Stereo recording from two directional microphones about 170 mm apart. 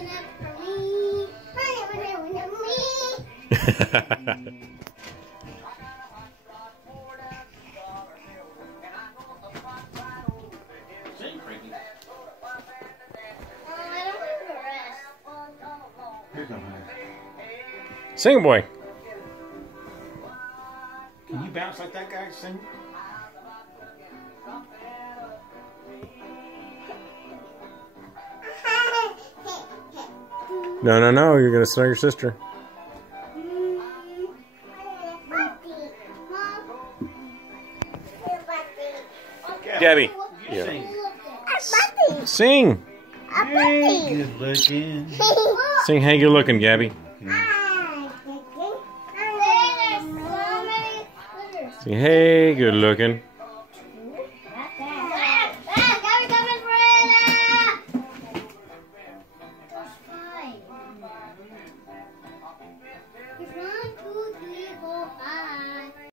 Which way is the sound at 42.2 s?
Centre (ahead or behind).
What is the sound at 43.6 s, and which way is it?
A child's voice, 25° left (ahead or behind).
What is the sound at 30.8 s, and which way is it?
Speech, 20° right (ahead or behind).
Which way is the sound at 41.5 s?
25° left (ahead or behind).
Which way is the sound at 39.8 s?
5° right (ahead or behind).